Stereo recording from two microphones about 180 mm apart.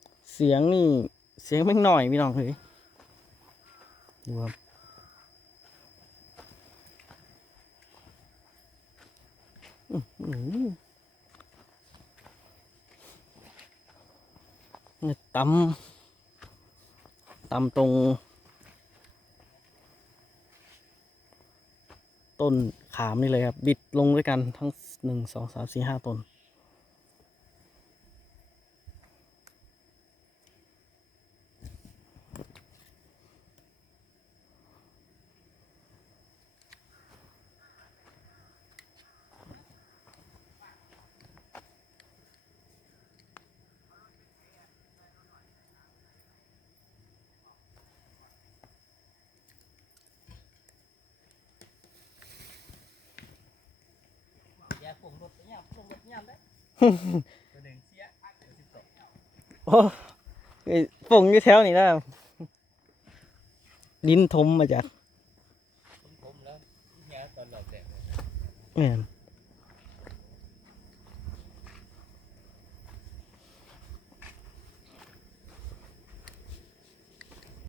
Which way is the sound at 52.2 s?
65° right (ahead or behind).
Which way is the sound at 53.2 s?
55° left (ahead or behind).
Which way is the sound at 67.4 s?
50° right (ahead or behind).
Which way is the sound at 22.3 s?
15° left (ahead or behind).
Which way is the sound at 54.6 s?
60° left (ahead or behind).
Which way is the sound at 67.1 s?
40° right (ahead or behind).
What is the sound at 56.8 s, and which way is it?
Speech, 30° left (ahead or behind).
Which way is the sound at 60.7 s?
Centre (ahead or behind).